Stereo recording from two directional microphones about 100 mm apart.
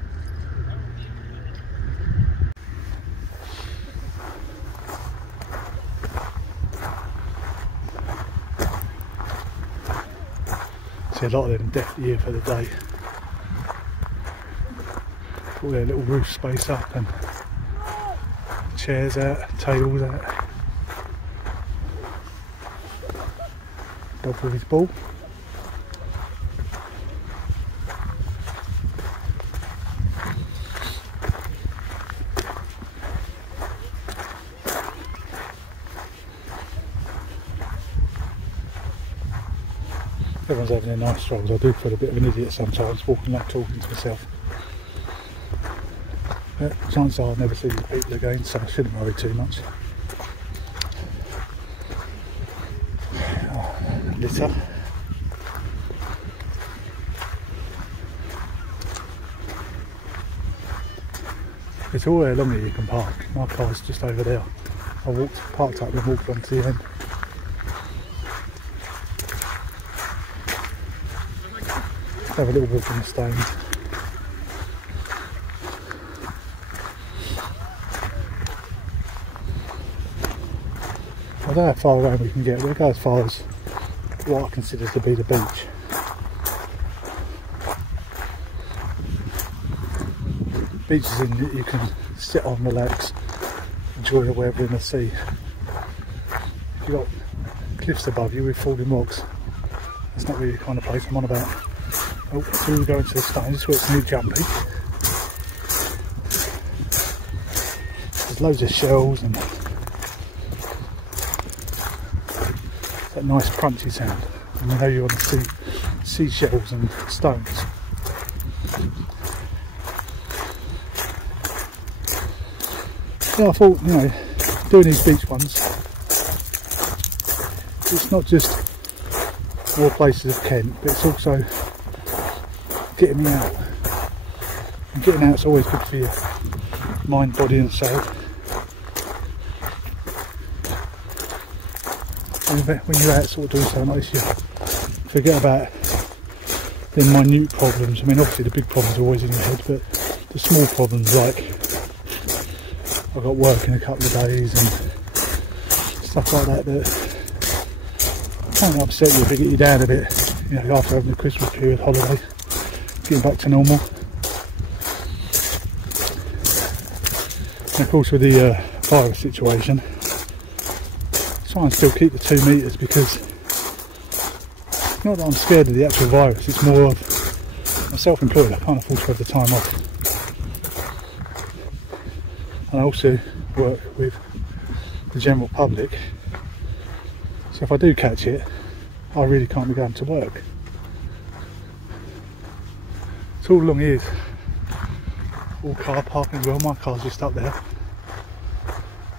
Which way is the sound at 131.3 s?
30° right (ahead or behind).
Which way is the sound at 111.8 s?
30° left (ahead or behind).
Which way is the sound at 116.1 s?
40° right (ahead or behind).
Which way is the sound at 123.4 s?
55° right (ahead or behind).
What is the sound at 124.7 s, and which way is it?
Speech, 65° right (ahead or behind).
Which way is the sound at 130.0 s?
50° right (ahead or behind).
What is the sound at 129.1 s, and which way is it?
Walk, 25° left (ahead or behind).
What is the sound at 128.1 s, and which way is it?
Speech, 65° right (ahead or behind).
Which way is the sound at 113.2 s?
45° right (ahead or behind).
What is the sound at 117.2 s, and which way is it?
Speech, 30° right (ahead or behind).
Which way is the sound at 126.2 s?
25° left (ahead or behind).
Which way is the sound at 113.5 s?
30° right (ahead or behind).